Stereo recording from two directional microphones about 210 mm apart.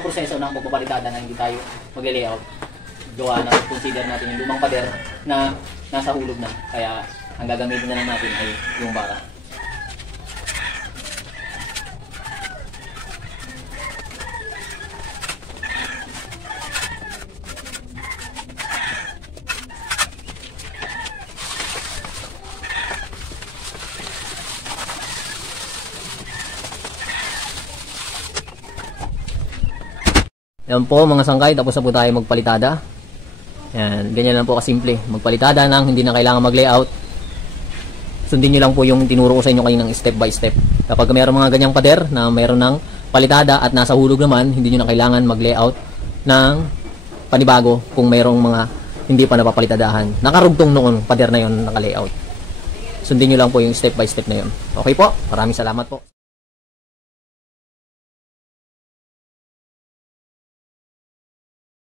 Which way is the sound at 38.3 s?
15° left (ahead or behind).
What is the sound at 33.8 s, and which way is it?
Speech, 10° left (ahead or behind).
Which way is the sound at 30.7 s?
10° left (ahead or behind).